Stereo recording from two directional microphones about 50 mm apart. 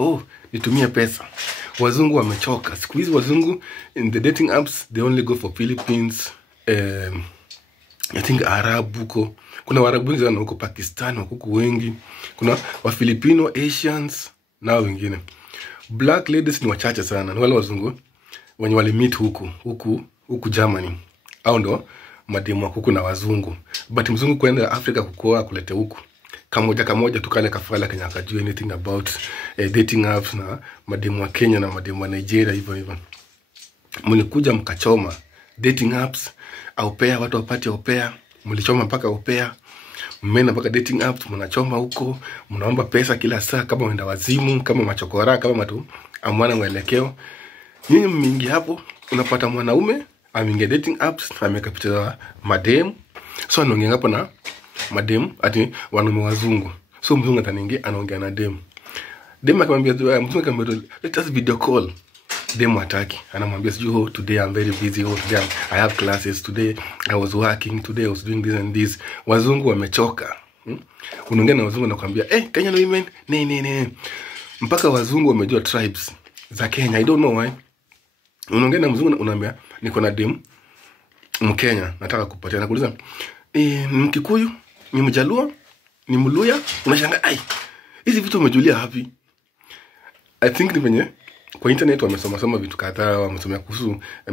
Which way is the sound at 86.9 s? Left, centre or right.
Right.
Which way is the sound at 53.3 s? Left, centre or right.
Right.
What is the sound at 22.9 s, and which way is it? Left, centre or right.
Speech, right.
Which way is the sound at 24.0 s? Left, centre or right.
Centre.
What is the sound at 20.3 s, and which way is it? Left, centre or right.
Speech, right.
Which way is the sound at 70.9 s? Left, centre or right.
Right.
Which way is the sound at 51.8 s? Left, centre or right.
Centre.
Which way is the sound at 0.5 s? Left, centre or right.
Right.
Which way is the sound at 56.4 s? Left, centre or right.
Right.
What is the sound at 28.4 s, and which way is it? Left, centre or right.
Speech, centre.